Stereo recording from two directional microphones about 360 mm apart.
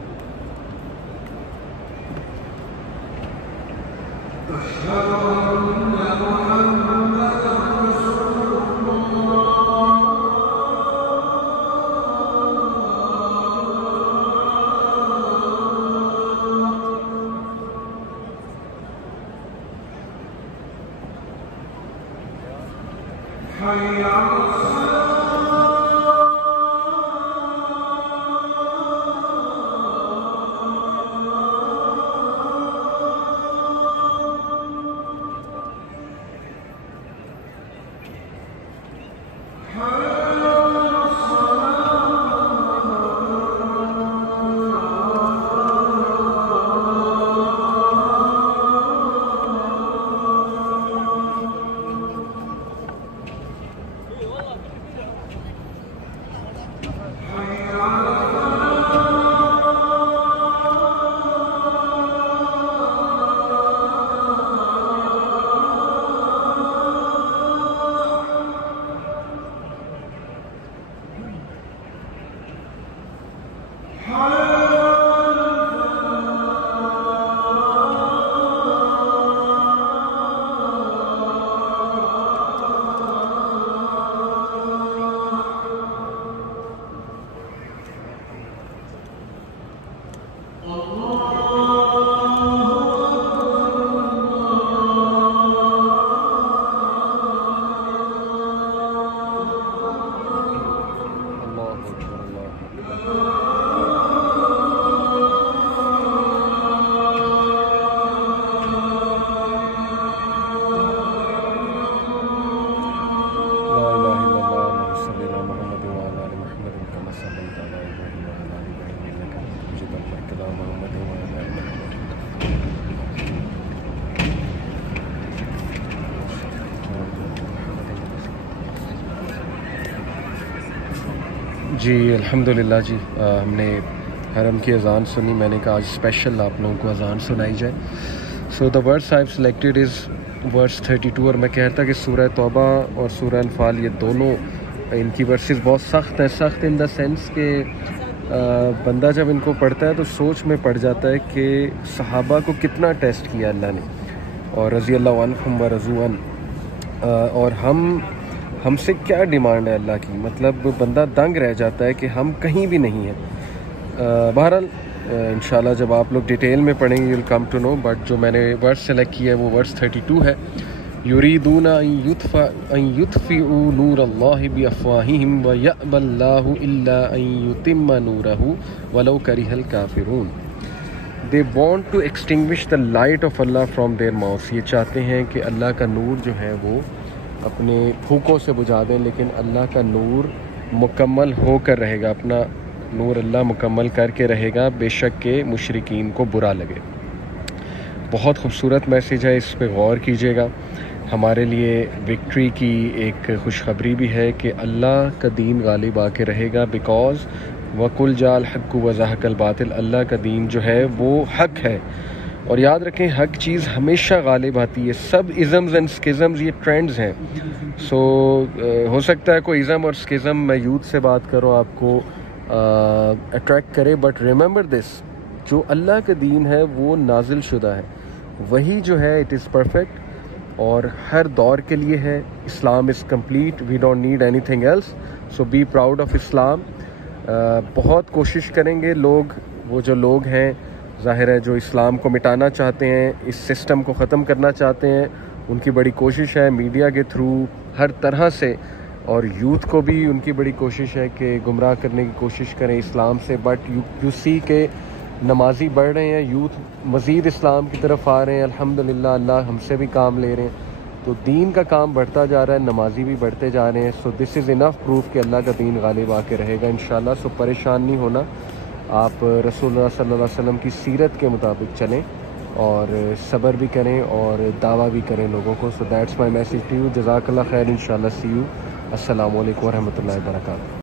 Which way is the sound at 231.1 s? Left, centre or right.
Centre.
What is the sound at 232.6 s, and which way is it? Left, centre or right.
Speech, centre.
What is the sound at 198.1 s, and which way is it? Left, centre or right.
Speech, centre.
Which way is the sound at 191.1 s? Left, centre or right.
Centre.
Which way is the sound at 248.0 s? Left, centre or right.
Right.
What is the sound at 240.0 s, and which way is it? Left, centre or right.
Speech, right.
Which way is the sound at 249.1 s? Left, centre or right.
Centre.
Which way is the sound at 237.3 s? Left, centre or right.
Centre.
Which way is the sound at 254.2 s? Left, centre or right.
Right.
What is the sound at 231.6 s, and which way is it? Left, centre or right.
Speech, right.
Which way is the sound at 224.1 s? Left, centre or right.
Centre.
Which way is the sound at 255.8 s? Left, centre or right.
Centre.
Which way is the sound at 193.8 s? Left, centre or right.
Centre.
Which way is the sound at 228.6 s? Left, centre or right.
Centre.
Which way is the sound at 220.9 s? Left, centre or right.
Right.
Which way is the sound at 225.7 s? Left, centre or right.
Centre.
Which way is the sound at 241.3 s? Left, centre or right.
Centre.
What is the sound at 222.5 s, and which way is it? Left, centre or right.
Speech, right.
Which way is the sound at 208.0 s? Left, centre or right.
Centre.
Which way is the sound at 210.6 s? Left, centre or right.
Centre.